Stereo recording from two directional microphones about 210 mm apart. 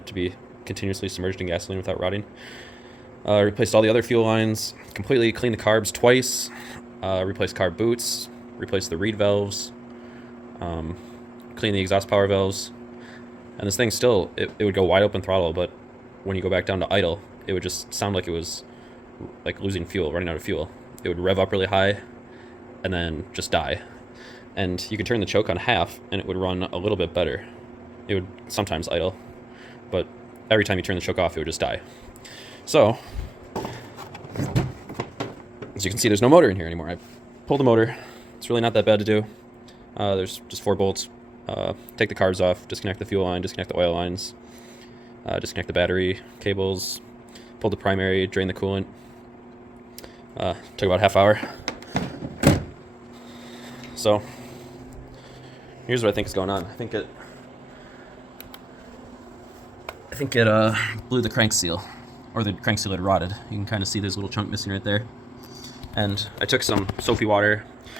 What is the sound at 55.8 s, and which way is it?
Speech, centre (ahead or behind).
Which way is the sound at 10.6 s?
5° right (ahead or behind).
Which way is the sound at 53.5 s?
Centre (ahead or behind).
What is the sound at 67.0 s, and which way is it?
Speech, 5° right (ahead or behind).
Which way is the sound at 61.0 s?
15° right (ahead or behind).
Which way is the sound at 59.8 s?
10° left (ahead or behind).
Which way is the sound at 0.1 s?
Centre (ahead or behind).